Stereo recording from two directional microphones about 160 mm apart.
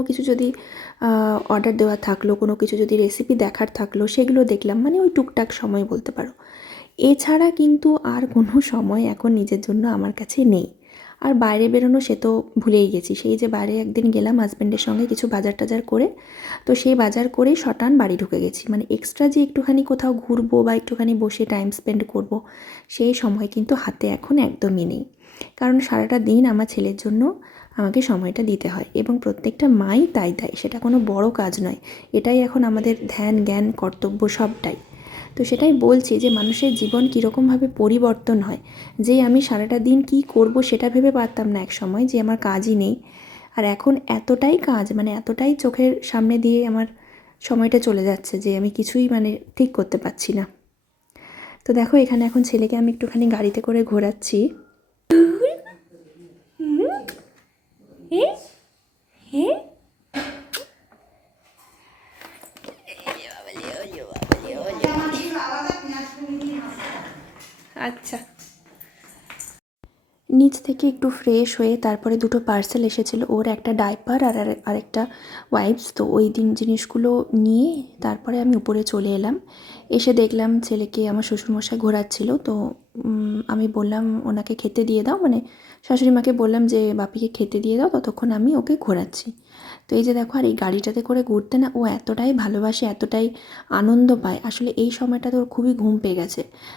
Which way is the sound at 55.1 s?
Centre (ahead or behind).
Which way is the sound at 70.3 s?
20° left (ahead or behind).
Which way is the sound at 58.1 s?
Centre (ahead or behind).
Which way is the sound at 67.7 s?
5° right (ahead or behind).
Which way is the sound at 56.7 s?
15° right (ahead or behind).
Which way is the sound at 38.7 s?
25° left (ahead or behind).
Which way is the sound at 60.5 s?
10° right (ahead or behind).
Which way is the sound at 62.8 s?
5° right (ahead or behind).